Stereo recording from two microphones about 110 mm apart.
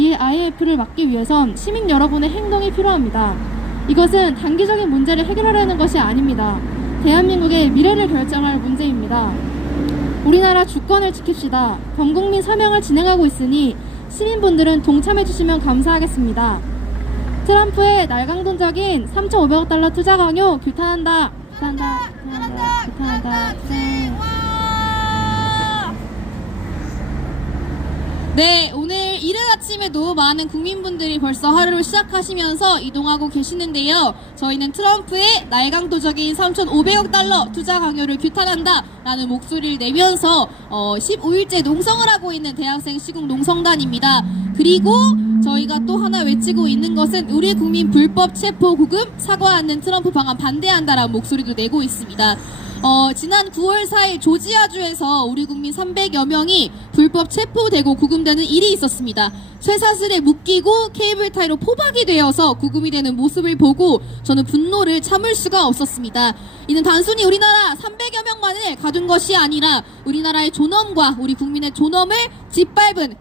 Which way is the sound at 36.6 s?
65° left (ahead or behind).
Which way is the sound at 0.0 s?
60° left (ahead or behind).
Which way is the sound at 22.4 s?
40° right (ahead or behind).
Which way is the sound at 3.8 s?
60° left (ahead or behind).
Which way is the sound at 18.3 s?
65° left (ahead or behind).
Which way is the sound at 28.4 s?
60° left (ahead or behind).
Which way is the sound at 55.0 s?
60° left (ahead or behind).